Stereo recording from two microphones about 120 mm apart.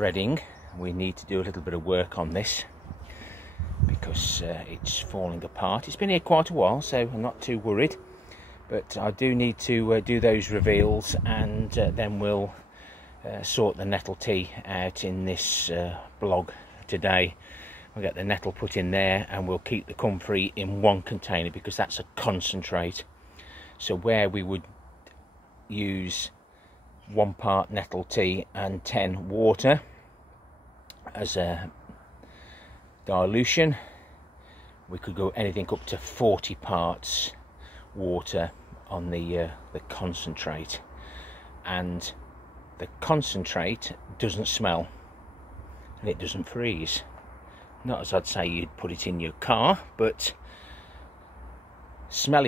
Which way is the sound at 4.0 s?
15° left (ahead or behind).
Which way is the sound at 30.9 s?
15° left (ahead or behind).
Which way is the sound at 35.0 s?
15° left (ahead or behind).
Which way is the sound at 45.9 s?
15° left (ahead or behind).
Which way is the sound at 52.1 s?
15° left (ahead or behind).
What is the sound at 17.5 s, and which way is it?
Speech, 15° left (ahead or behind).